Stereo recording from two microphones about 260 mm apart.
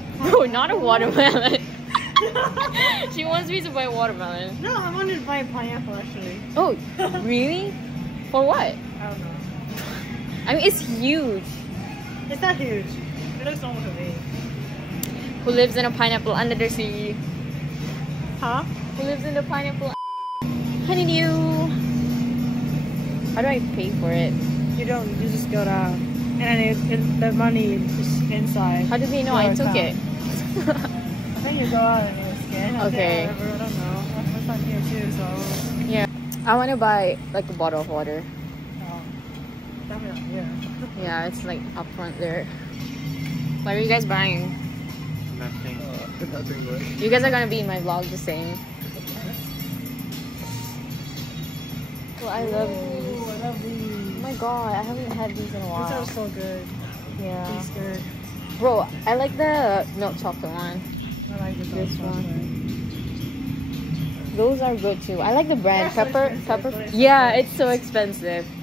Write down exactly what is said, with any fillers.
No, not a watermelon. She wants me to buy a watermelon. No, I wanted to buy a pineapple actually. Oh, really? For what? I don't know. I mean, it's huge. It's not huge. It looks normal to me. Who lives in a pineapple under the sea? Huh? Who lives in the pineapple? Honeydew. How do I pay for it? You don't. You just go down, and it, it, the money is inside. How did they know I took account. it? I think you go out and you scan. I okay. Think, I don't know. That's not here too, so. Yeah. I want to buy like a bottle of water. Oh. Definitely. Yeah. Yeah, it's like up front there. What are you guys buying? Nothing. Uh, nothing good. You guys are gonna be in my vlog the same. Oh, I love these. Oh, I love these. Oh my god, I haven't had these in a while. These are so good. Yeah. These good. Bro, I like the milk chocolate one. I like the this one. Those are good too. I like the brand Pepper. So Pepper. Yeah, it's so expensive.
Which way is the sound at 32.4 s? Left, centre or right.
Centre.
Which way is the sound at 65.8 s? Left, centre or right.
Centre.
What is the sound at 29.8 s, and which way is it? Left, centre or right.
Vehicle, centre.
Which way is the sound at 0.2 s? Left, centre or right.
Centre.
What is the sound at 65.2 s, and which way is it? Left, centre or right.
Speech, left.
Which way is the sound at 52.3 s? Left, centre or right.
Centre.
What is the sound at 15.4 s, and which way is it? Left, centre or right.
Speech, centre.